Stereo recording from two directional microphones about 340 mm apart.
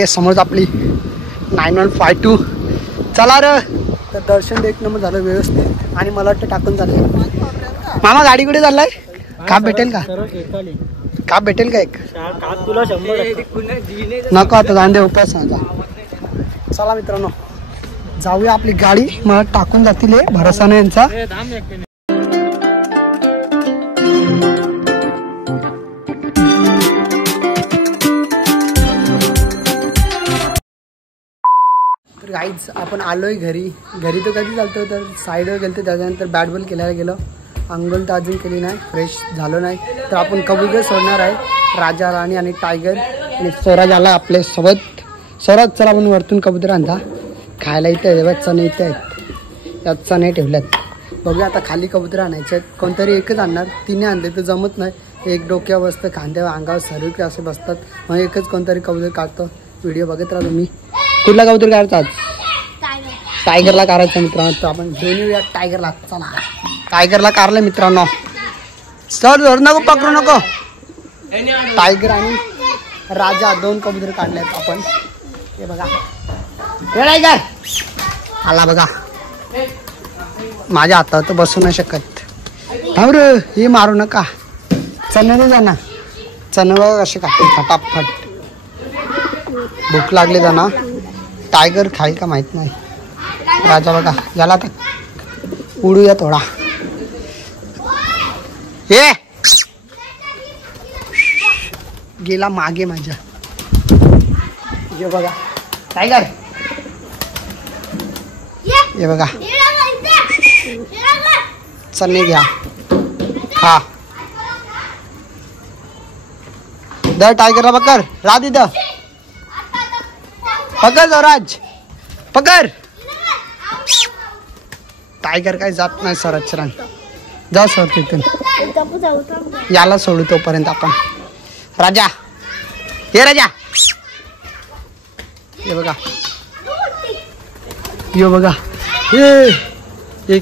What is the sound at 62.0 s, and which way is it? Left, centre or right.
Children playing, centre.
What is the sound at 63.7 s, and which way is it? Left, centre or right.
Speech, centre.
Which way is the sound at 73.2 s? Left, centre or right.
Centre.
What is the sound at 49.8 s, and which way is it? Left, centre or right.
Speech, centre.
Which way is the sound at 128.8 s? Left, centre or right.
Centre.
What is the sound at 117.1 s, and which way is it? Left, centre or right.
Speech, centre.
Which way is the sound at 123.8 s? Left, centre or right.
Centre.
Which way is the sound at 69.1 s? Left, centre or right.
Centre.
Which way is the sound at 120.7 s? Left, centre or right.
Centre.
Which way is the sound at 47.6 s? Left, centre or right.
Centre.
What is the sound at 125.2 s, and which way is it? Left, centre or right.
Speech, centre.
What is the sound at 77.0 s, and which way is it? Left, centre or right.
Speech, centre.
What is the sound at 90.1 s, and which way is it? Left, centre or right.
A child's voice, centre.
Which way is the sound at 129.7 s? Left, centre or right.
Centre.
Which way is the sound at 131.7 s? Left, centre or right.
Centre.